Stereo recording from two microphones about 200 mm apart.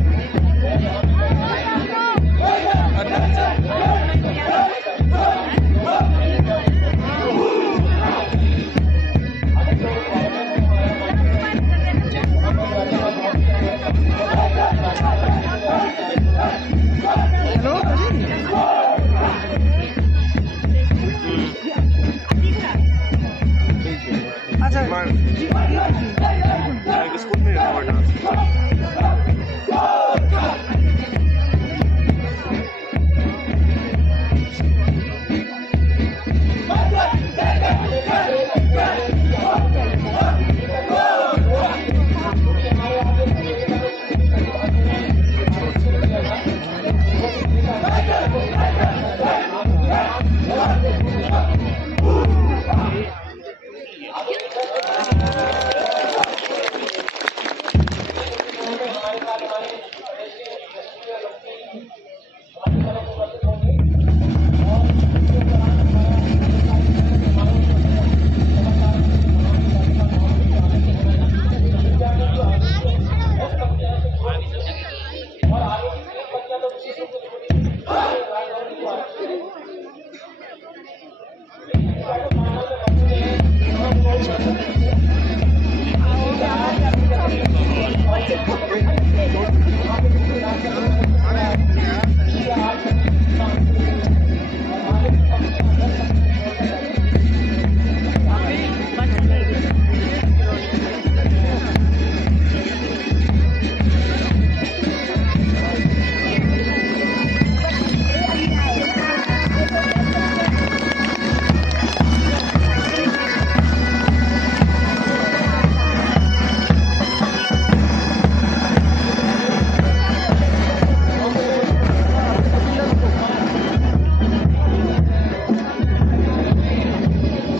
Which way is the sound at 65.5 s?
Centre (ahead or behind).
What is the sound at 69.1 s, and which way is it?
Music, centre (ahead or behind).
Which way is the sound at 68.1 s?
55° left (ahead or behind).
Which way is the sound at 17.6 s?
Centre (ahead or behind).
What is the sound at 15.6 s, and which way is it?
Music, centre (ahead or behind).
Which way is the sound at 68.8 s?
15° right (ahead or behind).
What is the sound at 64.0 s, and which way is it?
Music, 35° left (ahead or behind).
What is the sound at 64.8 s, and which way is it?
Vehicle, 35° left (ahead or behind).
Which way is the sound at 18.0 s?
15° left (ahead or behind).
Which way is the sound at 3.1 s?
Centre (ahead or behind).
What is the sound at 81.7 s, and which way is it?
Music, 55° left (ahead or behind).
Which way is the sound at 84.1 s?
15° left (ahead or behind).